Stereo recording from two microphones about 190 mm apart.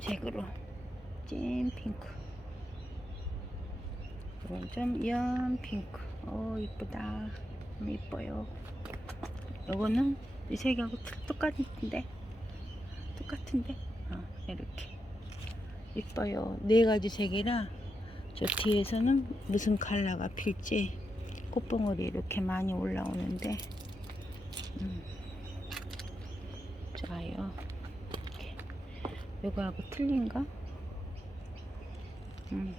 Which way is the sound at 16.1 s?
20° left (ahead or behind).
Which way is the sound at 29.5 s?
10° right (ahead or behind).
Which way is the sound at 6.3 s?
Centre (ahead or behind).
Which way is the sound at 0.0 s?
5° left (ahead or behind).